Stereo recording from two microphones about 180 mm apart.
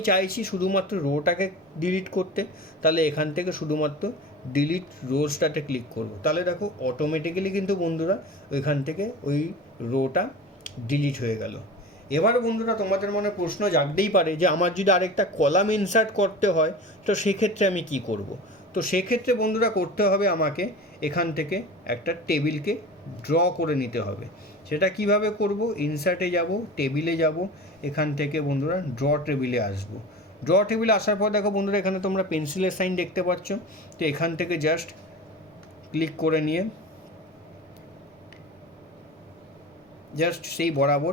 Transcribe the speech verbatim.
চাইছি শুধুমাত্র রোটাকে ডিলিট করতে, তাহলে এখান থেকে শুধুমাত্র ডিলিট রোজটাতে ক্লিক করব। তাহলে দেখো অটোমেটিক্যালি কিন্তু বন্ধুরা ওইখান থেকে ওই রোটা ডিলিট হয়ে গেল। এবার বন্ধুরা তোমাদের মনে প্রশ্ন জাগতেই পারে যে আমার যদি আরেকটা কলাম ইনসার্ট করতে হয় তো সেক্ষেত্রে আমি কি করব। তো সেক্ষেত্রে বন্ধুরা করতে হবে আমাকে এখান থেকে একটা টেবিলকে ড্র করে নিতে হবে। সেটা কিভাবে করব, ইনসার্টে যাব, টেবিলে যাব, এখান থেকে বন্ধুরা ড্র টেবিলে আসব। ড্র টেবিলে আসার পর দেখো বন্ধুরা এখানে তোমরা পেন্সিলের সাইন দেখতে পাচ্ছ। তো এখান থেকে জাস্ট ক্লিক করে নিয়ে জাস্ট সেই বরাবর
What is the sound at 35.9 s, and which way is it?
Speech, 60° left (ahead or behind).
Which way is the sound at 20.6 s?
55° left (ahead or behind).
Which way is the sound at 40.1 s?
60° left (ahead or behind).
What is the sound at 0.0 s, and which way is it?
Speech, 55° left (ahead or behind).